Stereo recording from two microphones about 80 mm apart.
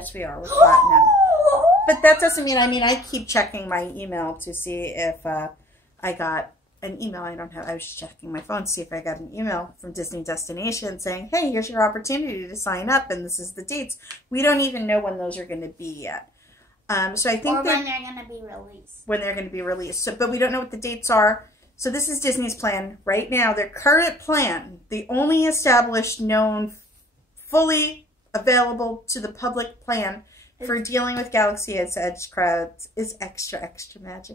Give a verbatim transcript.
Yes, we are. We're platinum. But that doesn't mean, I mean, I keep checking my email to see if uh, I got an email. I don't have, I was checking my phone to see if I got an email from Disney Destination saying, hey, here's your opportunity to sign up, and this is the dates. We don't even know when those are going to be yet. Um, so I think or when they're, they're going to be released. When they're going to be released. So, but we don't know what the dates are. So this is Disney's plan right now. Their current plan, the only established, known, fully available to the public plan for dealing with Galaxy's Edge crowds is Extra Extra Magic.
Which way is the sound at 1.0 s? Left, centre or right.
Right.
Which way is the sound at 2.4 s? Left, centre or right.
Left.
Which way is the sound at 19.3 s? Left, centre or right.
Left.